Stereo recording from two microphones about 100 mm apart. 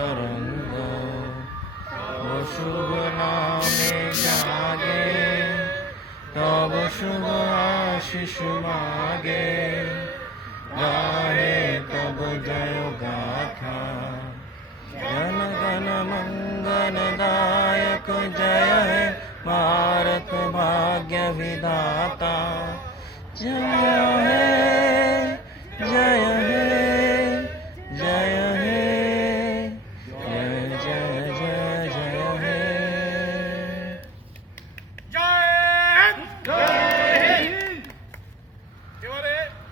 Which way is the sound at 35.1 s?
25° left (ahead or behind).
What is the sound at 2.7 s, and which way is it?
Music, 20° left (ahead or behind).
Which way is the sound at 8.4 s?
35° left (ahead or behind).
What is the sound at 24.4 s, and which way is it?
Music, 30° left (ahead or behind).